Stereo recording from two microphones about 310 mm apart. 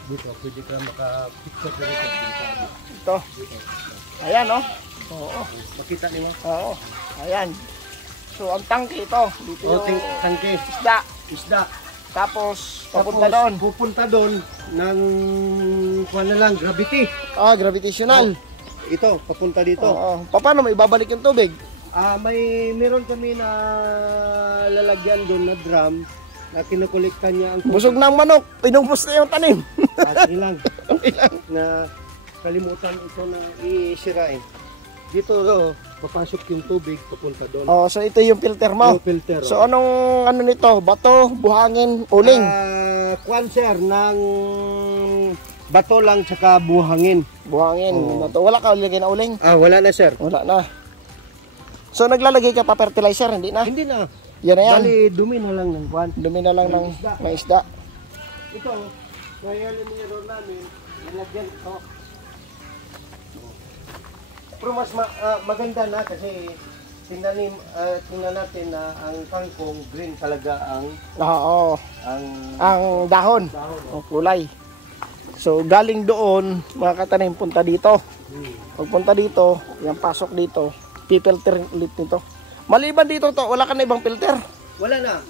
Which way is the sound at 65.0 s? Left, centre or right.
Centre.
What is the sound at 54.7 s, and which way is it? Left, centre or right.
Speech, right.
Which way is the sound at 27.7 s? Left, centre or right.
Centre.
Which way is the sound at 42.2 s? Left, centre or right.
Right.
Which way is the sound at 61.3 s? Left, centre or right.
Centre.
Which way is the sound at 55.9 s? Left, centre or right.
Centre.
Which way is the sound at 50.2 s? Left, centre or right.
Centre.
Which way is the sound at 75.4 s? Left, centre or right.
Centre.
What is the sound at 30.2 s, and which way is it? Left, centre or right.
Speech, right.